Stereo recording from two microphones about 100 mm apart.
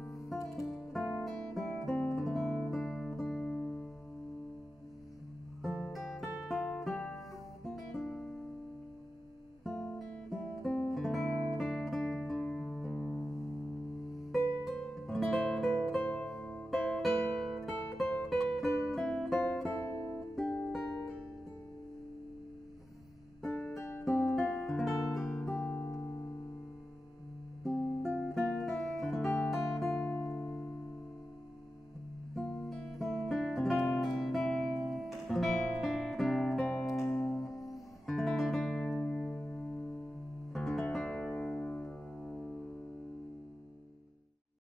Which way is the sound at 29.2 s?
25° left (ahead or behind).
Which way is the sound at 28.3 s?
5° left (ahead or behind).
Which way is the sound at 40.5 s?
Centre (ahead or behind).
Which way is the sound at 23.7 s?
25° left (ahead or behind).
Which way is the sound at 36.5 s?
15° left (ahead or behind).